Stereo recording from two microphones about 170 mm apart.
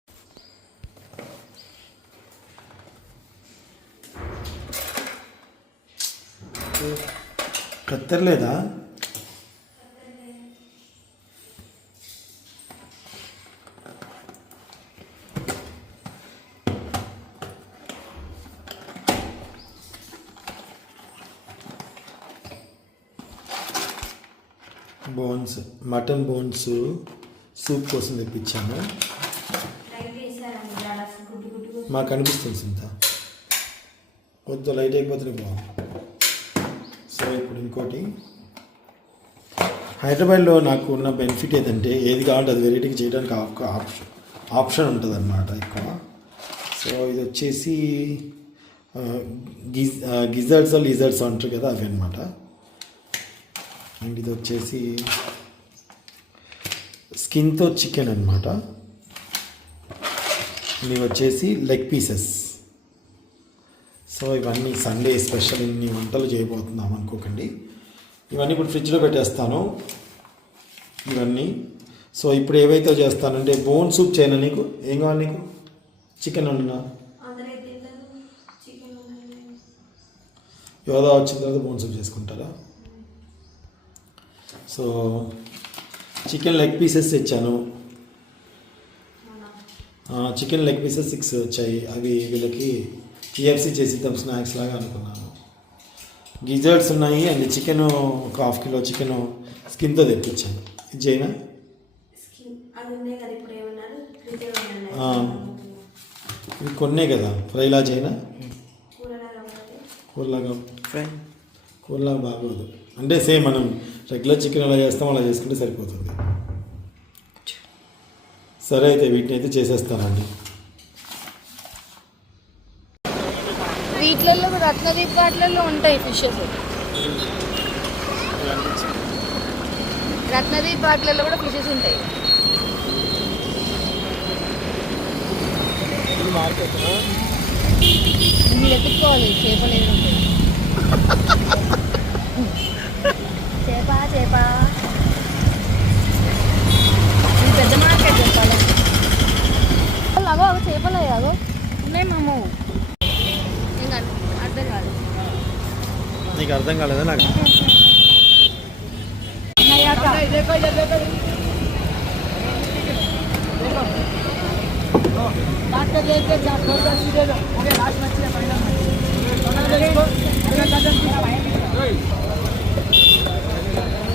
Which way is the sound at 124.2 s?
30° left (ahead or behind).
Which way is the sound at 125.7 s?
Centre (ahead or behind).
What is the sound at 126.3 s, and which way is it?
Vehicle, centre (ahead or behind).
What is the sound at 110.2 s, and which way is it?
A man's voice, 30° left (ahead or behind).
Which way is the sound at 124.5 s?
20° left (ahead or behind).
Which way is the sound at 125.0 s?
45° left (ahead or behind).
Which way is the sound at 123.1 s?
Centre (ahead or behind).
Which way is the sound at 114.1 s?
35° left (ahead or behind).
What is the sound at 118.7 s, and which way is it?
A man's voice, 35° left (ahead or behind).